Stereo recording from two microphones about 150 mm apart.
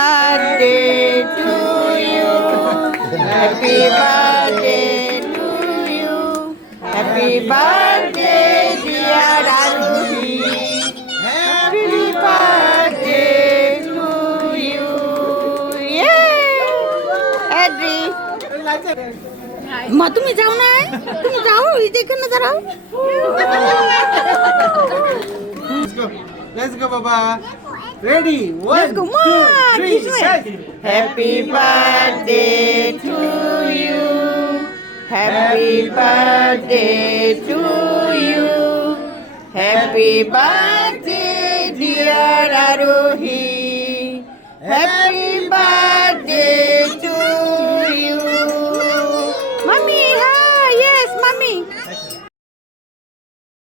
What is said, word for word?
birthday to you. Happy birthday to you. Happy birthday, dear Anuhi. Happy birthday to you. Yeah. Adri. মা তুমি যাও না, তুমি যাও, এই দেখে না দাঁড়াও। Let's go. Let's go, Baba. Ready? One, two, three, set. Happy birthday to you. Happy birthday to you. Happy birthday, dear Arohi. Happy birthday to you. Mommy, hi. Yes, mommy.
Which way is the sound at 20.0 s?
30° right (ahead or behind).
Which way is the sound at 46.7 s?
20° left (ahead or behind).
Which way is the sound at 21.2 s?
20° right (ahead or behind).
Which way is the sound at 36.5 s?
15° left (ahead or behind).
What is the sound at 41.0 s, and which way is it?
Child singing, 55° left (ahead or behind).